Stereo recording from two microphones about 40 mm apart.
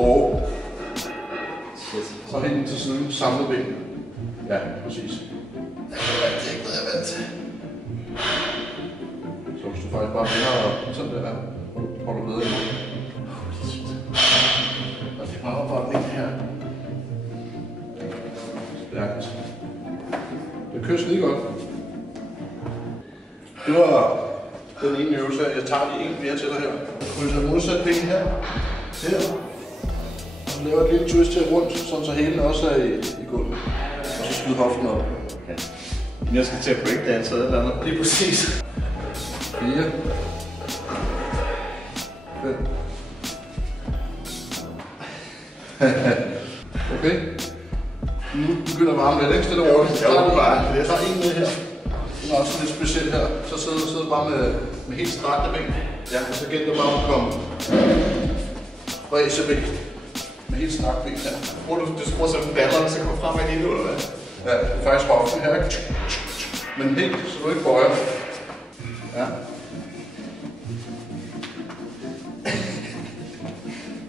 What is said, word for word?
Og så hen til siden, samlet ben. Ja, præcis. Det er ikke noget, jeg er vant til. Så hvis du faktisk bare finder sådan der, får du bedre imod. Holy shit. Og det er bare opvarmning her. Stærkt. Det kører skide godt. Det var den ene øvelse. Jeg tager lige en mere til dig her. Krydser modsat ben her. Her. Og så laver et lille twist her rundt, sådan så hælen også er i, i gulvet. Og så skyder hoften op. Ja. Jeg skal til at breakdance eller andet. Lige præcis. fire. fem. Okay. Nu begynder at varme lidt, ikke? Stille over. Jeg tager bare. Jeg tager en med her. Den er også lidt speciel her. Så sidder du sidder bare med, med helt strakte ben. Ja. Og så gælder det bare at komme fræse ben. Med helt strakte ben her. Hvor du, du skruer sådan en baller, så kommer frem med lige nu, eller hvad? Ja, det er faktisk hoften her. Men helt, så du ikke bøjer. Ja.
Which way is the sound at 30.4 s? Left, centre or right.
Centre.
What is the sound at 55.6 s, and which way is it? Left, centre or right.
Speech, centre.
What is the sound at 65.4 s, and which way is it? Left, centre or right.
Music, centre.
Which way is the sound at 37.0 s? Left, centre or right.
Centre.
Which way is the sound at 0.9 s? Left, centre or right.
Centre.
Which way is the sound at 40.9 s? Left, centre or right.
Centre.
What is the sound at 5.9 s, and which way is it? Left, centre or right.
Speech, centre.